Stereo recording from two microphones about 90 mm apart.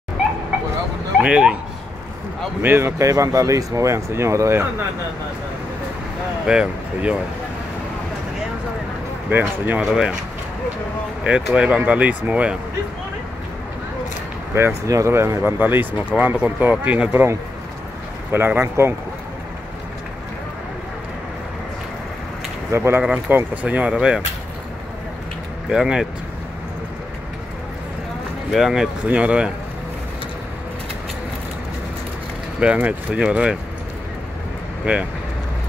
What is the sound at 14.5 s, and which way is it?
Speech, 35° right (ahead or behind).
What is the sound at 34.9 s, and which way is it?
Speech, 15° right (ahead or behind).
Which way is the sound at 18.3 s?
20° right (ahead or behind).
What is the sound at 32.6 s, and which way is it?
Speech, 15° right (ahead or behind).